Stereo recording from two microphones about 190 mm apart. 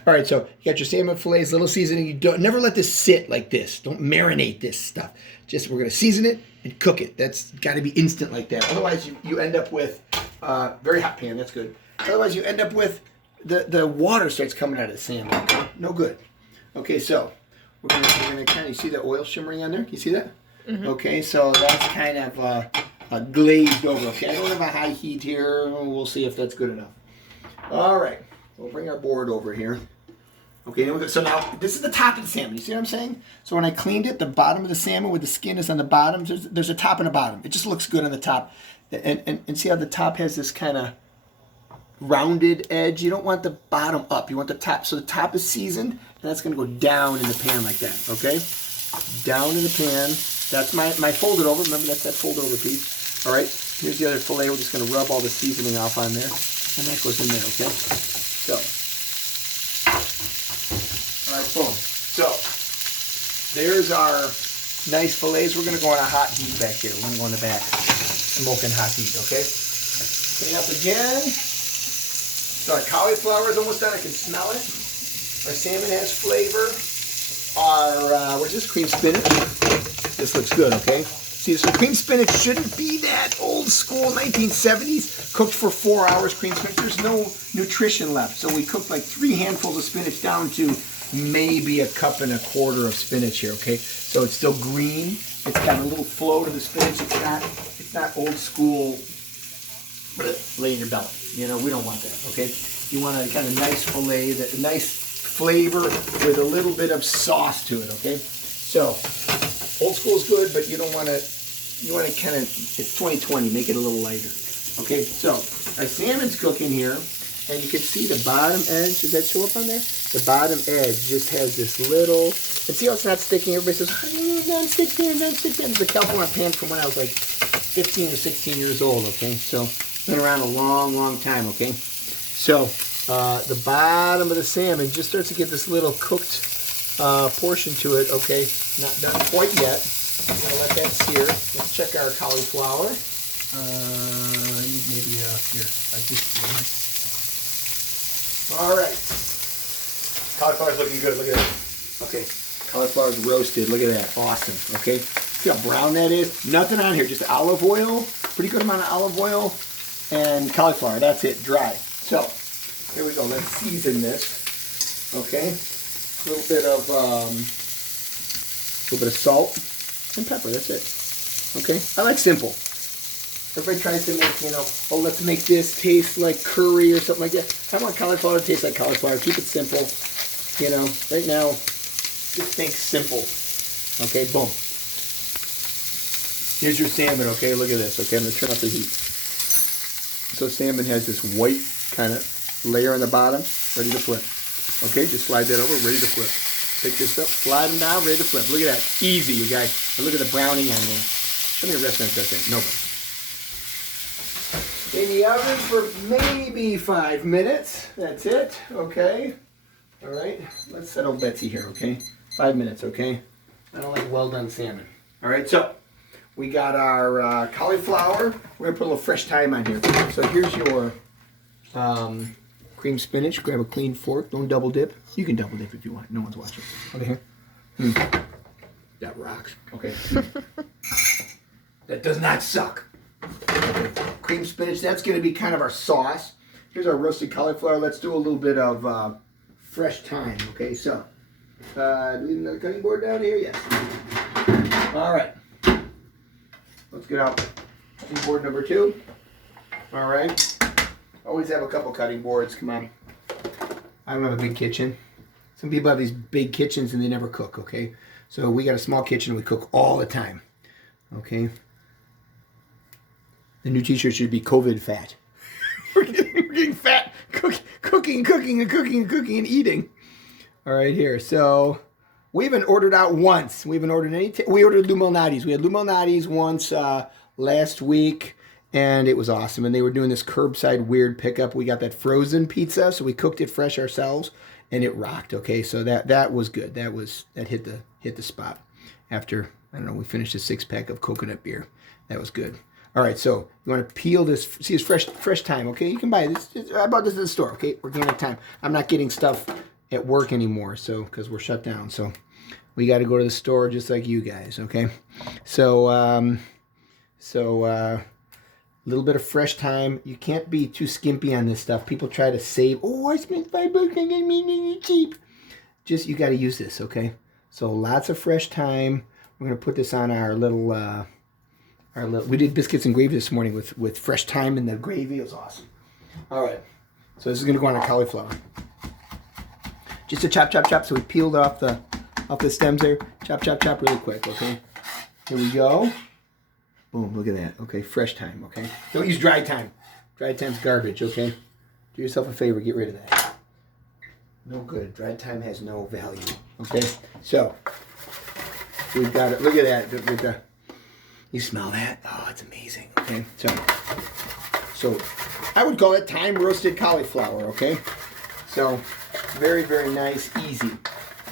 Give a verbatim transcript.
All right, so you got your salmon fillets, little seasoning. You don't never let this sit like this. Don't marinate this stuff. Just we're gonna season it and cook it. That's got to be instant like that. Otherwise, you, you end up with uh, very hot pan. That's good. Otherwise, you end up with the the water starts coming out of the salmon. Okay? No good. Okay, so we're gonna we're gonna kind of see the oil shimmering on there. Can you see that? Mm-hmm. Okay, so that's kind of uh, uh, glazed over. Okay, I don't have a high heat here. We'll see if that's good enough. All right, we'll bring our board over here. Okay, so now this is the top of the salmon. You see what I'm saying? So when I cleaned it, the bottom of the salmon where the skin is on the bottom, there's, there's a top and a bottom. It just looks good on the top. And, and, and see how the top has this kind of rounded edge? You don't want the bottom up. You want the top. So the top is seasoned, and that's going to go down in the pan like that, okay? Down in the pan. That's my, my folded over. Remember, that's that folded over piece. All right, here's the other fillet. We're just going to rub all the seasoning off on there, and that goes in there, okay? So, all right, boom. So, there's our nice fillets. We're going to go on a hot heat back here. We're going to go in the back, smoking hot heat, okay? Clean up again. So our cauliflower is almost done. I can smell it. Our salmon has flavor. Our, uh, what's this, cream spinach? This looks good, okay? See, so cream spinach shouldn't be that old school nineteen seventies, cooked for four hours cream spinach. There's no nutrition left. So we cooked like three handfuls of spinach down to maybe a cup and a quarter of spinach here, okay? So it's still green. It's got a little flow to the spinach. It's not, it's not old school, lay in your belly. You know, we don't want that, okay? You want a kind of nice fillet, that nice flavor with a little bit of sauce to it, okay? So, old school is good, but you don't want to, you want to kind of, it's twenty twenty, make it a little lighter. Okay, so our salmon's cooking here, and you can see the bottom edge. Does that show up on there? The bottom edge just has this little, and see how it's not sticking? Everybody says, oh, non-stick pan, non-stick pan. It's a California pan from when I was like fifteen or sixteen years old, okay? So, been around a long, long time, okay? So, uh, the bottom of the salmon just starts to get this little cooked uh, portion to it, okay? Not done quite yet. I'm going to let that sear. Let's check our cauliflower. Uh, I need maybe, uh, here, like this. All right. Cauliflower's looking good. Look at that. Okay. Cauliflower's roasted. Look at that. Awesome. Okay. See how brown that is? Nothing on here. Just olive oil. Pretty good amount of olive oil. And cauliflower. That's it. Dry. So, here we go. Let's season this. Okay. A little bit of, um, a little bit of salt and pepper. That's it. Okay. I like simple. Everybody tries to make, you know, oh, let's make this taste like curry or something like that. I want cauliflower to taste like cauliflower. Keep it simple. You know, right now, just think simple. Okay, boom. Here's your salmon, okay? Look at this. Okay, I'm going to turn off the heat. So salmon has this white kind of layer on the bottom, ready to flip. Okay, just slide that over, ready to flip. Pick this up, slide them down, ready to flip. Look at that. Easy, you guys. And look at the browning on there. Show me a restaurant that does that. Nobody. In the oven for maybe five minutes. That's it. Okay. All right. Let's settle Betsy here, okay? Five minutes, okay? I don't like well done salmon. All right, so we got our uh, cauliflower. We're going to put a little fresh thyme on here. So here's your um, cream spinach. Grab a clean fork. Don't double dip. You can double dip if you want. No one's watching. Okay, here. Mm. That rocks. Okay. That does not suck. Okay. Cream spinach. That's going to be kind of our sauce. Here's our roasted cauliflower. Let's do a little bit of uh, fresh thyme. Okay, so uh, do we need another cutting board down here? Yes. All right. Let's get out cutting board number two. All right. Always have a couple cutting boards. Come on. I don't have a big kitchen. Some people have these big kitchens and they never cook, okay? So we got a small kitchen. We cook all the time, okay? The new t-shirt should be COVID fat. we're, getting, we're getting fat. Cook, cooking, cooking, and cooking, and cooking, and eating. All right, here. So we haven't ordered out once. We haven't ordered any. T we ordered Lou Malnati's. We had Lou Malnati's once uh, last week, and it was awesome. And they were doing this curbside weird pickup. We got that frozen pizza, so we cooked it fresh ourselves, and it rocked. Okay, so that that was good. That was that hit the hit the spot. After I don't know, we finished a six pack of coconut beer. That was good. All right, so you want to peel this. See, it's fresh fresh thyme. Okay, you can buy this. I bought this at the store. Okay, organic thyme. I'm not getting stuff at work anymore, so because we're shut down. So we got to go to the store just like you guys. Okay, so um, so uh, a little bit of fresh thyme. You can't be too skimpy on this stuff. People try to save. Oh, I spent five bucks and I mean it's cheap. Just you got to use this. Okay, so lots of fresh thyme. We're gonna put this on our little. Uh, Our little, we did biscuits and gravy this morning with, with fresh thyme in the gravy. It was awesome. All right. So this is going to go on our cauliflower. Just a chop, chop, chop. So we peeled off the off the stems there. Chop, chop, chop really quick, okay? Here we go. Boom, look at that. Okay, fresh thyme, okay? Don't use dry thyme. Dry thyme's garbage, okay? Do yourself a favor. Get rid of that. No good. Dry thyme has no value, okay? So we've got it. Look at that. With the... You smell that? Oh, it's amazing. Okay, so so I would call it thyme roasted cauliflower. Okay, so very very nice, easy.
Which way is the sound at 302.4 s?
60° left (ahead or behind).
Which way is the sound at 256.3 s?
50° left (ahead or behind).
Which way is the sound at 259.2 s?
45° left (ahead or behind).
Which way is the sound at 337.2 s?
30° left (ahead or behind).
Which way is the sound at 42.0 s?
15° left (ahead or behind).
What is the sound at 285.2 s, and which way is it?
Speech, 40° left (ahead or behind).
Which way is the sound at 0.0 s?
55° left (ahead or behind).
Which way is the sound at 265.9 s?
40° left (ahead or behind).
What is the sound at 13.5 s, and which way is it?
Speech, 35° left (ahead or behind).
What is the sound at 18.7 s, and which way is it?
Speech, 25° left (ahead or behind).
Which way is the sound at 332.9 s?
40° left (ahead or behind).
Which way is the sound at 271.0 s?
45° left (ahead or behind).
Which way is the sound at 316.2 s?
45° left (ahead or behind).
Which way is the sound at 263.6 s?
45° left (ahead or behind).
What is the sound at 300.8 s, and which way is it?
Speech, 35° left (ahead or behind).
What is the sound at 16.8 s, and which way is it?
Speech, 40° left (ahead or behind).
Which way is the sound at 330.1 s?
25° left (ahead or behind).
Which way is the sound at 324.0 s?
30° left (ahead or behind).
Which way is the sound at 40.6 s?
20° left (ahead or behind).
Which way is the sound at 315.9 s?
50° left (ahead or behind).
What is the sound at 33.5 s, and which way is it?
Speech, 40° left (ahead or behind).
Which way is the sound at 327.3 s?
40° left (ahead or behind).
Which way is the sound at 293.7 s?
45° left (ahead or behind).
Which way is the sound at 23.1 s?
45° left (ahead or behind).